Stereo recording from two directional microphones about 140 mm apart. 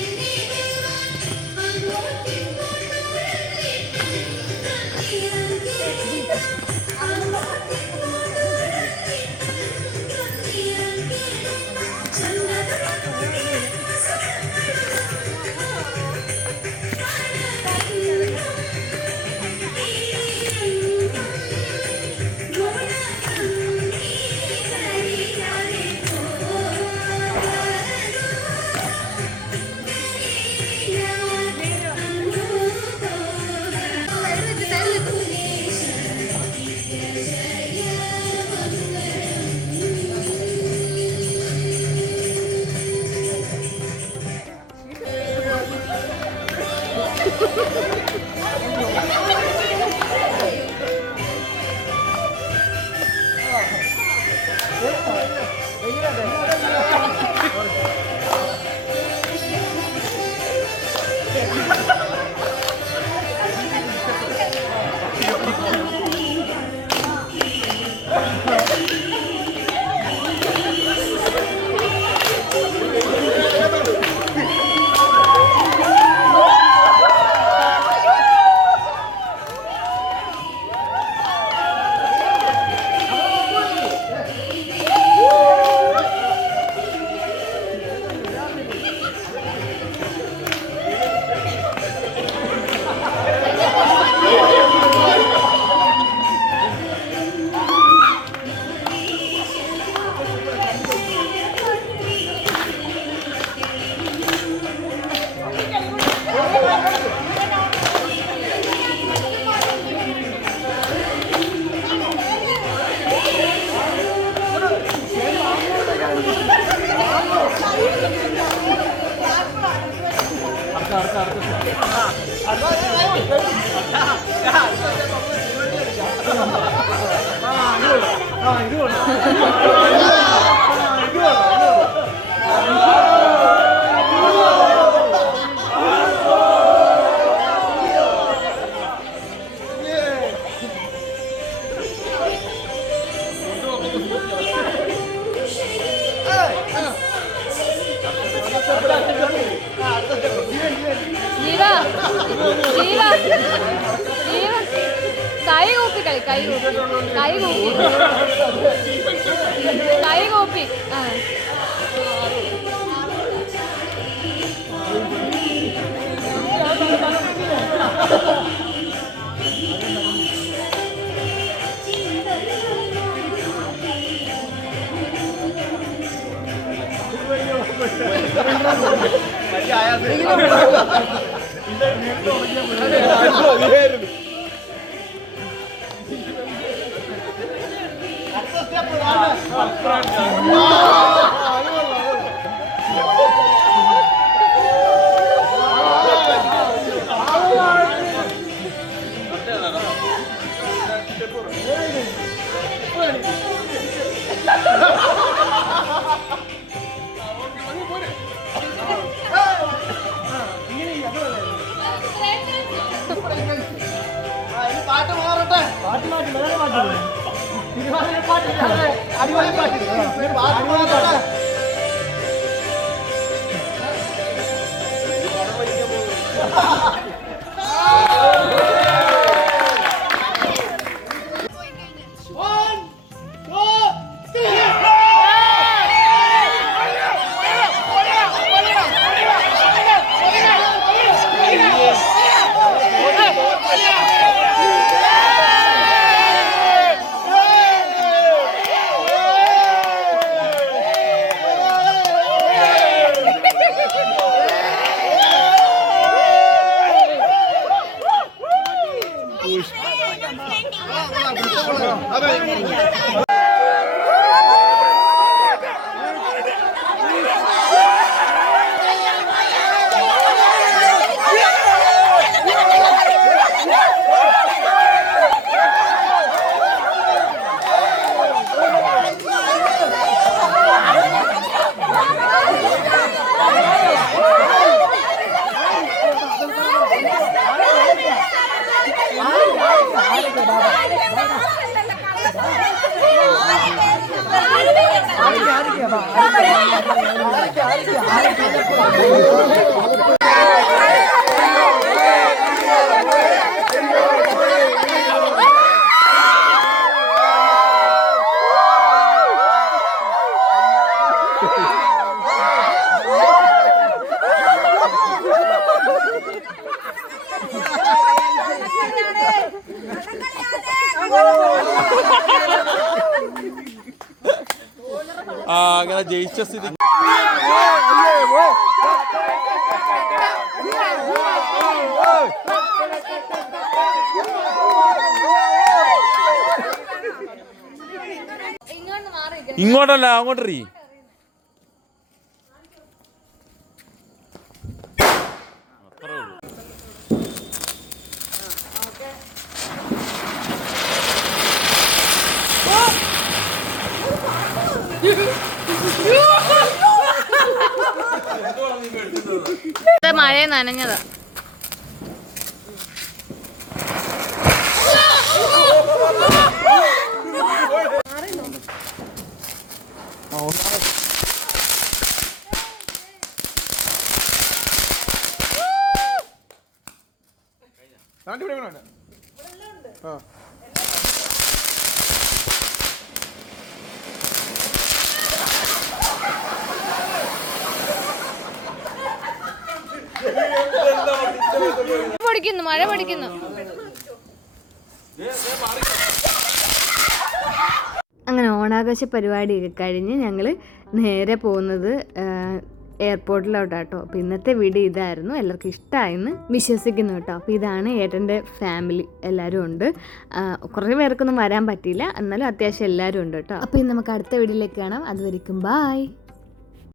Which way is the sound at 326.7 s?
5° left (ahead or behind).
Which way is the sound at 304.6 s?
20° left (ahead or behind).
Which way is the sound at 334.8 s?
15° right (ahead or behind).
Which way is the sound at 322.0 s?
40° right (ahead or behind).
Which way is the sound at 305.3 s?
15° left (ahead or behind).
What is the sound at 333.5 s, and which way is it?
Run, 20° right (ahead or behind).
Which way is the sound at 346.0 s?
5° right (ahead or behind).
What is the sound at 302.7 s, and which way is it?
Chatter, centre (ahead or behind).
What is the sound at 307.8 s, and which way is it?
Crowd, 5° right (ahead or behind).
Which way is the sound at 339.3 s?
20° right (ahead or behind).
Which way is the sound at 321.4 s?
20° right (ahead or behind).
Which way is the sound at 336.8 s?
5° right (ahead or behind).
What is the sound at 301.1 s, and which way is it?
Crowd, 10° right (ahead or behind).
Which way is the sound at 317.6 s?
15° right (ahead or behind).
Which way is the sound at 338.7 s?
35° right (ahead or behind).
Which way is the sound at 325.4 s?
35° right (ahead or behind).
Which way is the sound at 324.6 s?
35° right (ahead or behind).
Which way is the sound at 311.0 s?
10° right (ahead or behind).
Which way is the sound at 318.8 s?
20° right (ahead or behind).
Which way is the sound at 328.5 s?
10° right (ahead or behind).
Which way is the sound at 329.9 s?
10° right (ahead or behind).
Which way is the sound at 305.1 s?
40° left (ahead or behind).